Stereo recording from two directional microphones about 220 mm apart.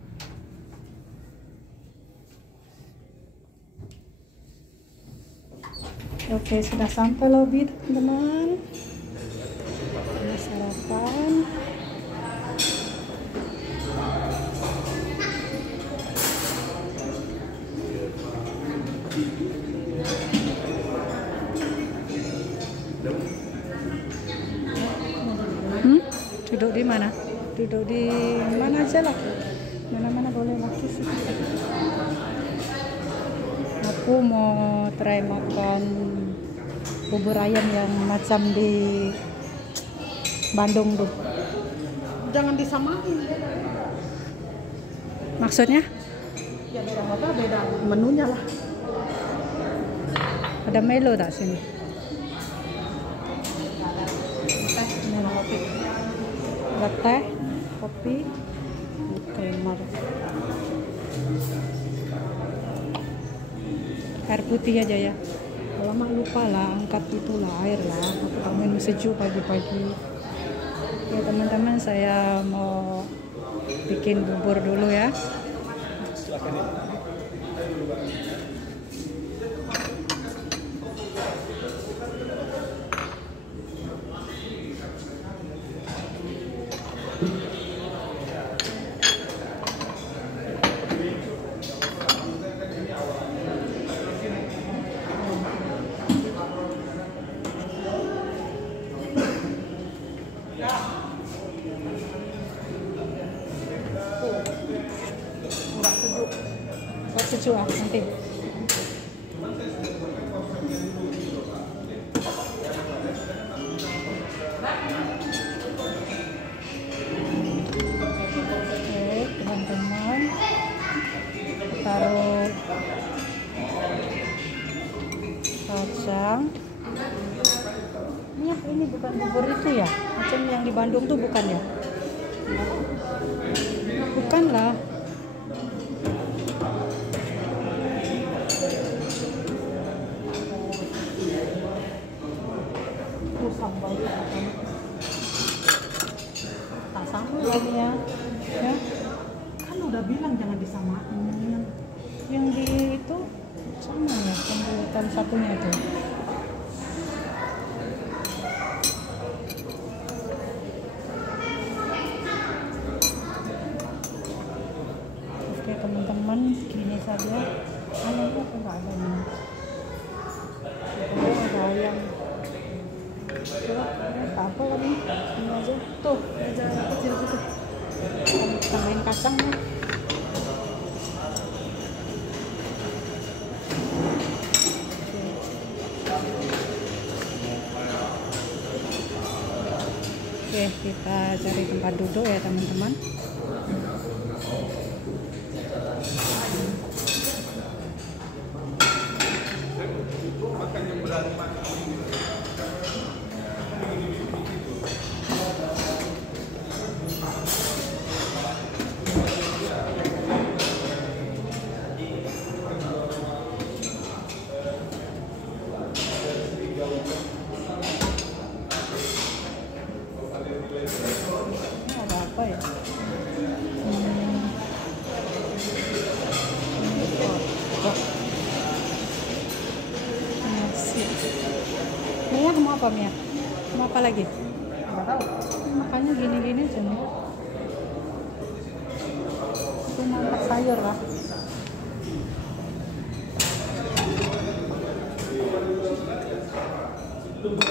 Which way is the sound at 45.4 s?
45° left (ahead or behind).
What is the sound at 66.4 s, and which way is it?
A woman's voice, 40° left (ahead or behind).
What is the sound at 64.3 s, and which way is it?
A woman's voice, 35° left (ahead or behind).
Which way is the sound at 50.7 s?
40° left (ahead or behind).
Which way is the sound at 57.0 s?
25° left (ahead or behind).